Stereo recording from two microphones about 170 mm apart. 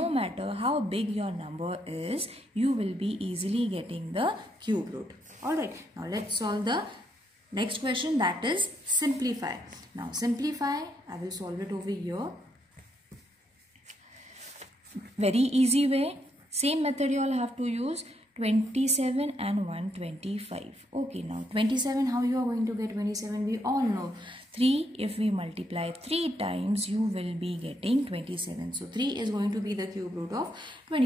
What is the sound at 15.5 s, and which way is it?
A woman's voice, 40° right (ahead or behind).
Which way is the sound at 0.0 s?
35° right (ahead or behind).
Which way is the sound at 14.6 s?
40° right (ahead or behind).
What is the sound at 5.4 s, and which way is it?
Speech, 15° right (ahead or behind).